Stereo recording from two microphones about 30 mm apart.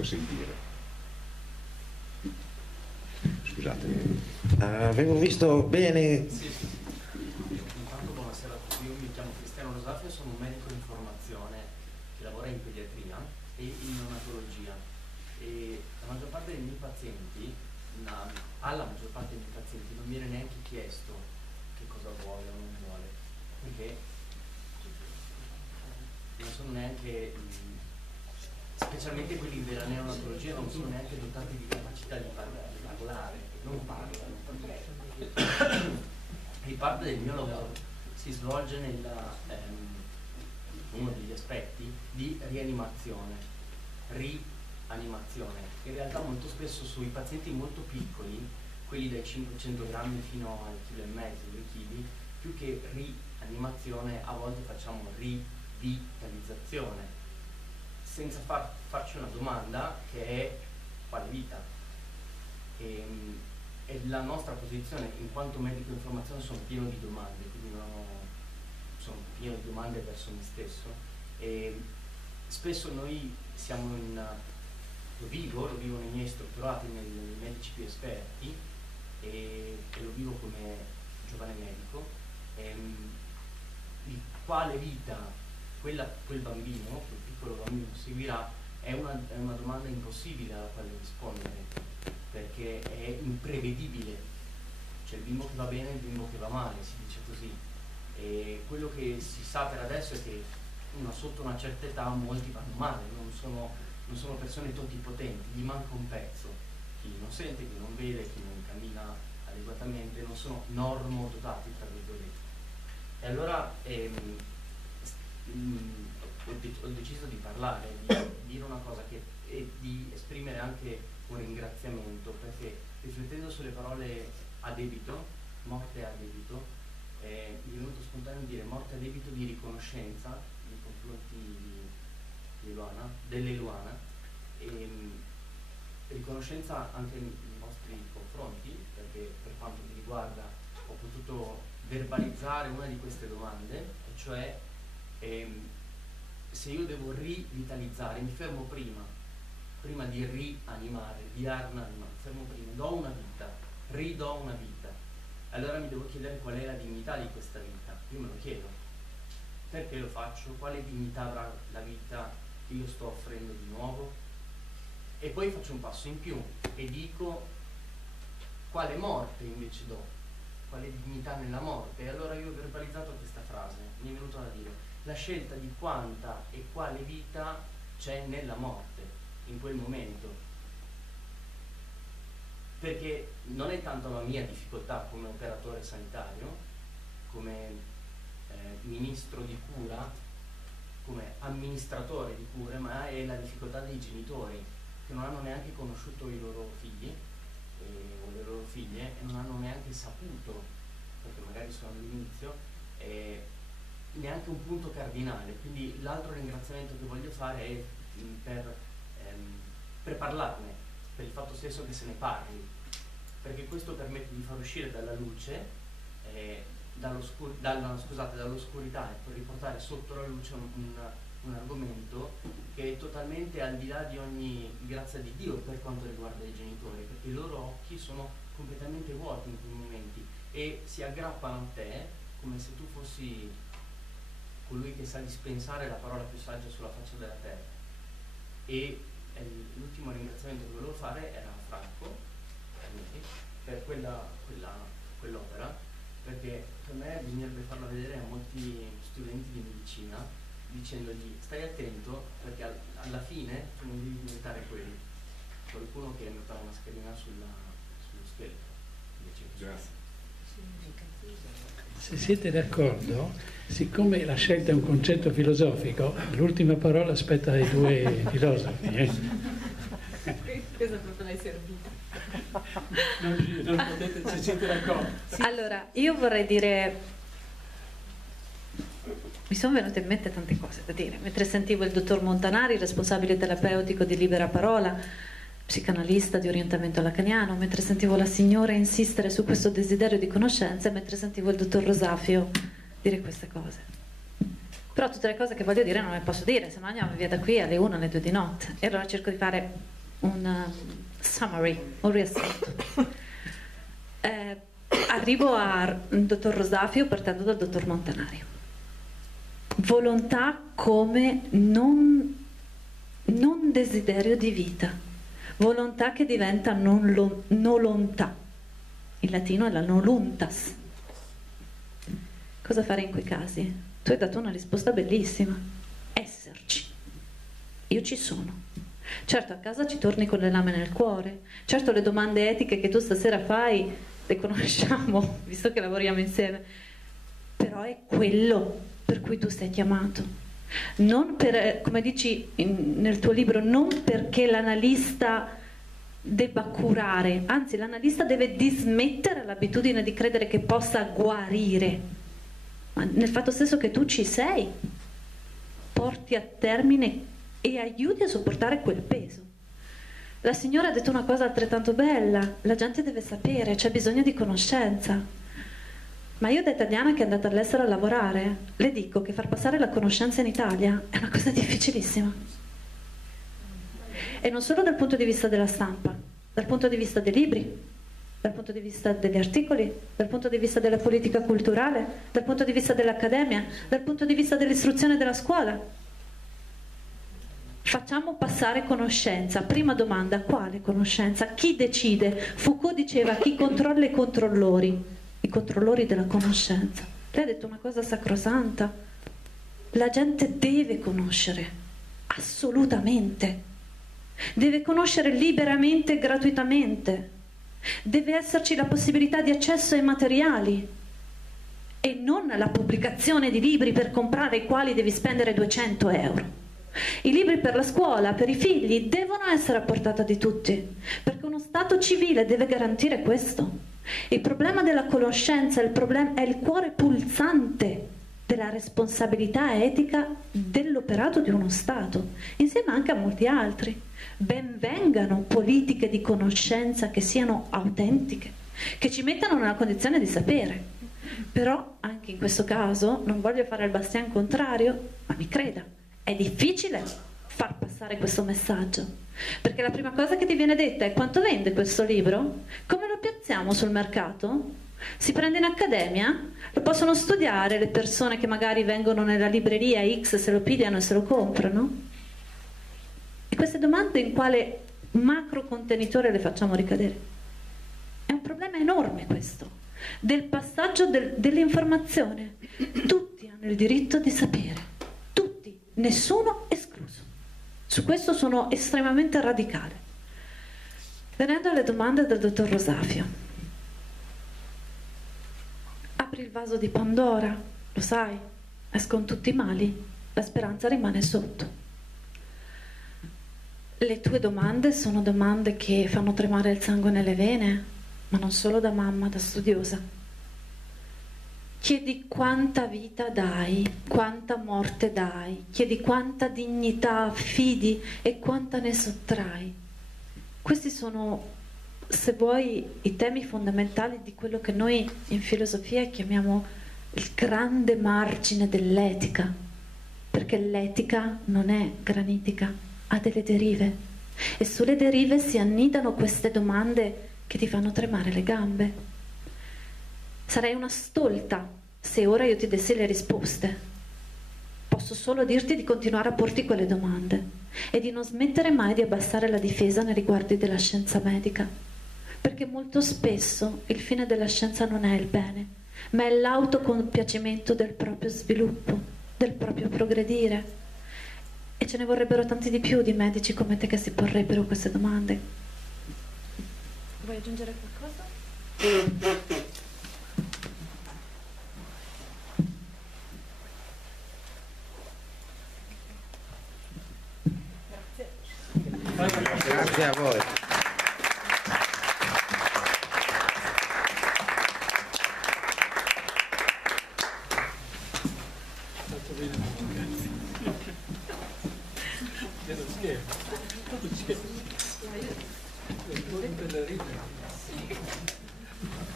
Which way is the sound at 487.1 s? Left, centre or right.
Left.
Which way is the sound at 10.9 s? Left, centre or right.
Right.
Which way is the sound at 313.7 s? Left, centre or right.
Left.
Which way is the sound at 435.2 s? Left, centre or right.
Centre.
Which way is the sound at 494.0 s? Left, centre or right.
Left.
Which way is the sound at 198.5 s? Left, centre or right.
Centre.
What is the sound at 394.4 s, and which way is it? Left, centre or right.
Speech, centre.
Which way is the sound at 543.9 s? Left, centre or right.
Left.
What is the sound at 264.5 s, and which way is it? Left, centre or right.
A woman's voice, centre.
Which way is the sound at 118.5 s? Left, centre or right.
Centre.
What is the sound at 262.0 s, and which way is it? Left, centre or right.
A woman's voice, left.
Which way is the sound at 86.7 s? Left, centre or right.
Centre.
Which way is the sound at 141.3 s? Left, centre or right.
Centre.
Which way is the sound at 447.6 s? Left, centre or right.
Left.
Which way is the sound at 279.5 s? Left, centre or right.
Left.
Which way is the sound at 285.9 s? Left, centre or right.
Left.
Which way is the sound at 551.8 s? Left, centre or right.
Left.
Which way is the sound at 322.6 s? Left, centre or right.
Left.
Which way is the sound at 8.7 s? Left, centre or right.
Centre.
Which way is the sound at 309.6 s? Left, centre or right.
Left.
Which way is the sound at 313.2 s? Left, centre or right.
Left.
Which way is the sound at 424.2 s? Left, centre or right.
Left.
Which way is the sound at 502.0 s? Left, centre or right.
Left.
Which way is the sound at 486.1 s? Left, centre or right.
Left.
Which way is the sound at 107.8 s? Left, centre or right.
Right.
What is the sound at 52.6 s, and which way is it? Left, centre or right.
Speech, centre.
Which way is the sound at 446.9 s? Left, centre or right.
Centre.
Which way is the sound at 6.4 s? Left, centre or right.
Centre.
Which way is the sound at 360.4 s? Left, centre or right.
Left.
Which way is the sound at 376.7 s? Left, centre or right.
Left.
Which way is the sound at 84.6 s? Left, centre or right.
Centre.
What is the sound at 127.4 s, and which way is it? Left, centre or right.
Speech, centre.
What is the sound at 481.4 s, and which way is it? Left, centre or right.
Speech, left.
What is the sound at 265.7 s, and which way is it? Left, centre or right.
Speech, centre.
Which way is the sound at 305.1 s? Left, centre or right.
Left.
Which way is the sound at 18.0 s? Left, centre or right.
Centre.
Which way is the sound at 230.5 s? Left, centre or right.
Centre.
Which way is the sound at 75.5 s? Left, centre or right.
Centre.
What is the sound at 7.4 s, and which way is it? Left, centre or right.
Pigeon, centre.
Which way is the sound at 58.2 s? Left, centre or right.
Centre.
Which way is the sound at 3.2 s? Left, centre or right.
Centre.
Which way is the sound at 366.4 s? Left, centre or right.
Left.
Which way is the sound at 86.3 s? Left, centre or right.
Centre.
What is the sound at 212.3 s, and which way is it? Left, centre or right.
Speech, centre.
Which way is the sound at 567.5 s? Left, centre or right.
Left.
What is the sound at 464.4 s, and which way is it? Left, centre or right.
A woman's voice, left.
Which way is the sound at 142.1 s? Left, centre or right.
Centre.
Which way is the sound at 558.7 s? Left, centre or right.
Centre.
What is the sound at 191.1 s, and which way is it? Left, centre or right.
Speech, centre.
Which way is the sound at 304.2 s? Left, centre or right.
Left.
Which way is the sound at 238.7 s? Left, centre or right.
Right.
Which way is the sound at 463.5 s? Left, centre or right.
Left.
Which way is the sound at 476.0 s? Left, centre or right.
Left.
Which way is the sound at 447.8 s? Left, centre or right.
Left.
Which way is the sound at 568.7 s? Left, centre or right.
Centre.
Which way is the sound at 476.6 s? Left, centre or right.
Left.